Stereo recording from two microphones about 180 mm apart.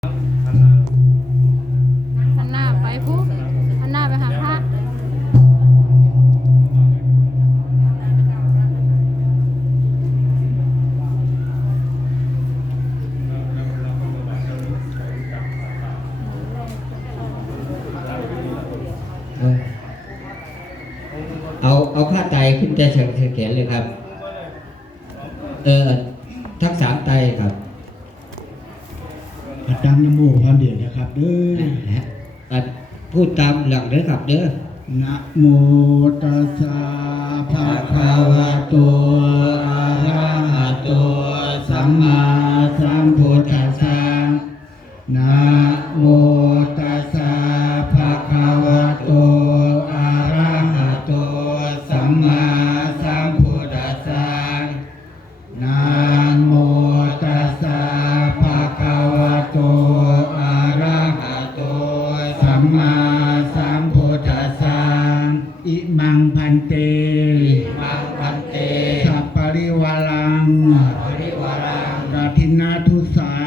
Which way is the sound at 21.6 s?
40° left (ahead or behind).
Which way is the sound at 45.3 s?
55° left (ahead or behind).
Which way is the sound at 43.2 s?
45° left (ahead or behind).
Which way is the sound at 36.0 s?
30° left (ahead or behind).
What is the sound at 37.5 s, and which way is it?
Mantra, 25° left (ahead or behind).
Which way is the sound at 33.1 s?
40° left (ahead or behind).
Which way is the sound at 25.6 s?
45° left (ahead or behind).